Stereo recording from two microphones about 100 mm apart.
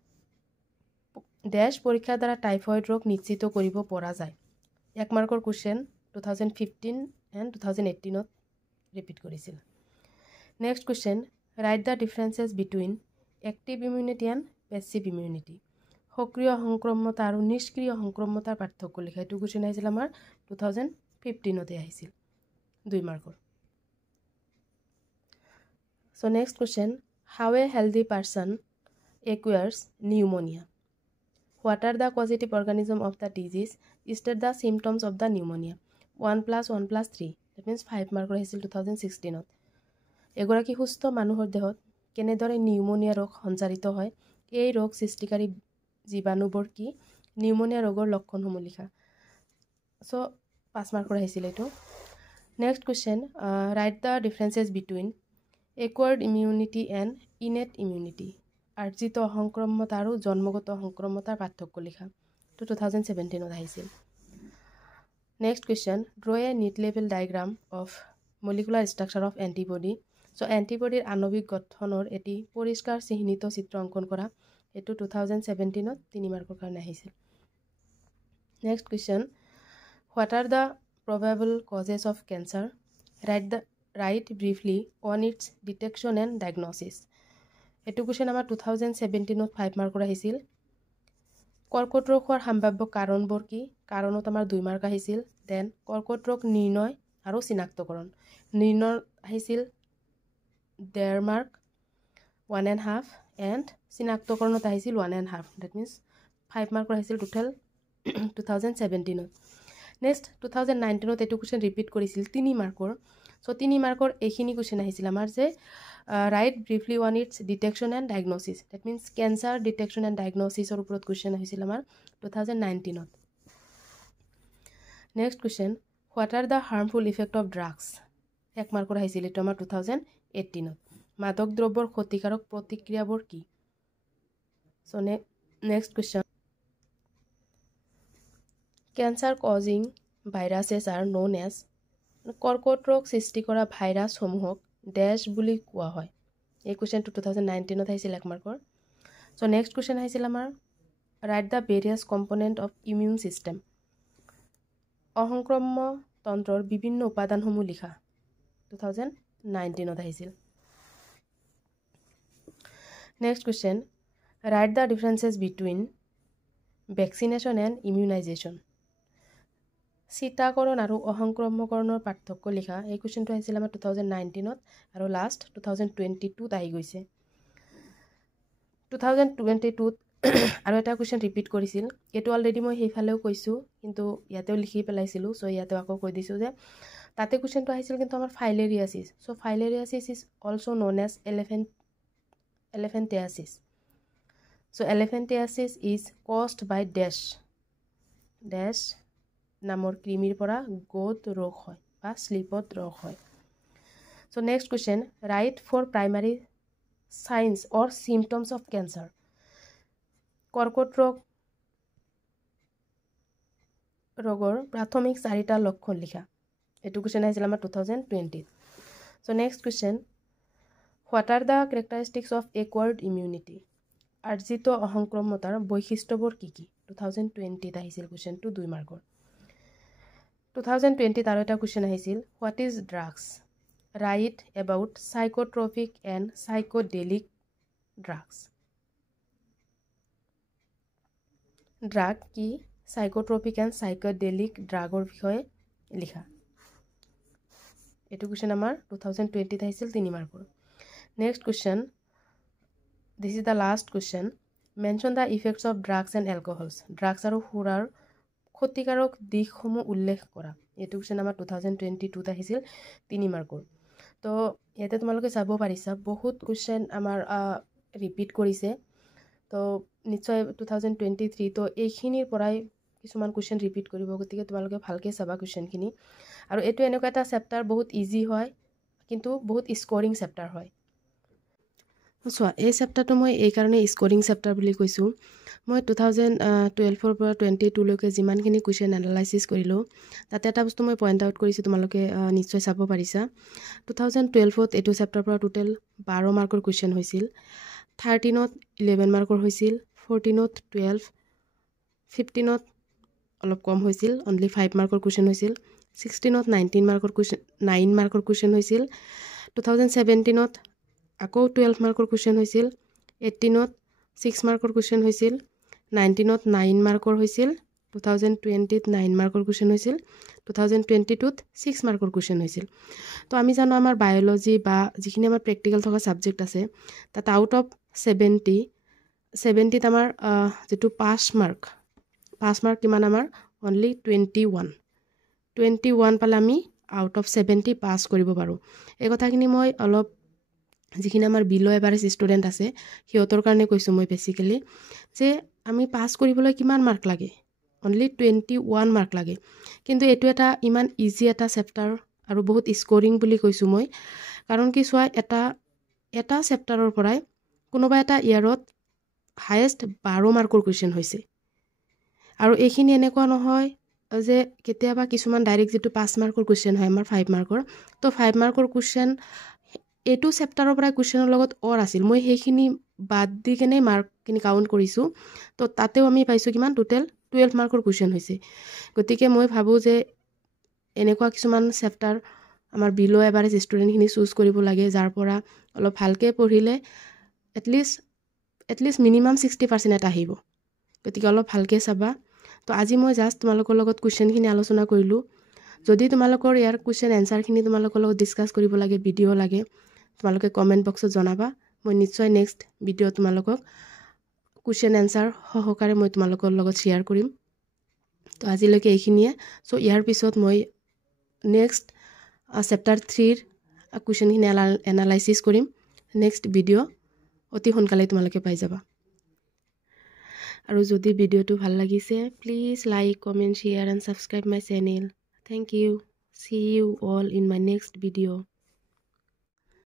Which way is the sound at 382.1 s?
35° right (ahead or behind).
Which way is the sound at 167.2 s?
5° left (ahead or behind).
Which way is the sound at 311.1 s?
40° right (ahead or behind).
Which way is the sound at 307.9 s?
45° right (ahead or behind).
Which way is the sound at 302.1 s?
35° right (ahead or behind).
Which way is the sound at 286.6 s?
50° right (ahead or behind).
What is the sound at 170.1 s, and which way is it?
Speech, centre (ahead or behind).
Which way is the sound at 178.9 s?
5° left (ahead or behind).